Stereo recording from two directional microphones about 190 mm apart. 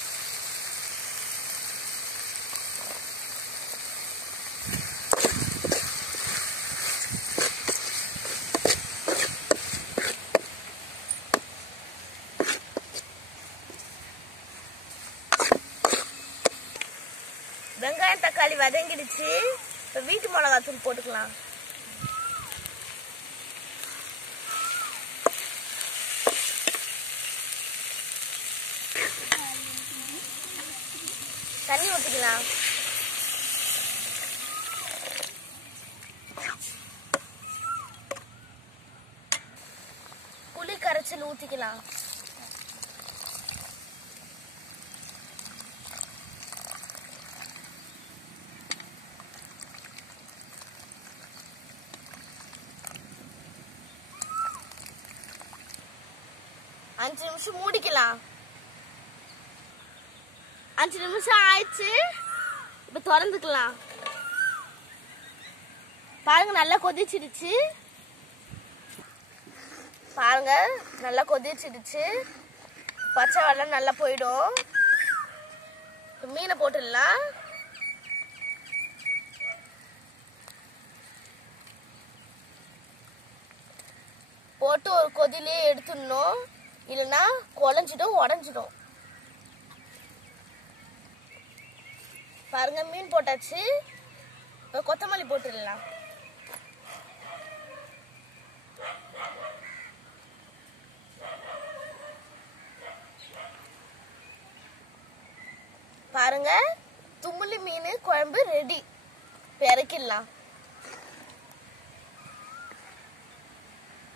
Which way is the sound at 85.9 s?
20° right (ahead or behind).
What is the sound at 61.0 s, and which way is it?
Speech, 5° left (ahead or behind).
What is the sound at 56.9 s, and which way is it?
Speech, 15° right (ahead or behind).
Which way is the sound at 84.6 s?
25° right (ahead or behind).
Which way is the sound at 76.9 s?
5° right (ahead or behind).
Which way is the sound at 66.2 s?
10° left (ahead or behind).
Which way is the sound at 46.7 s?
20° left (ahead or behind).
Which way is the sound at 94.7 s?
20° right (ahead or behind).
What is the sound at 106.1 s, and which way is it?
A woman's voice, 15° right (ahead or behind).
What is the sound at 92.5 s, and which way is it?
A woman's voice, 15° right (ahead or behind).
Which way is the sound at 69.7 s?
5° right (ahead or behind).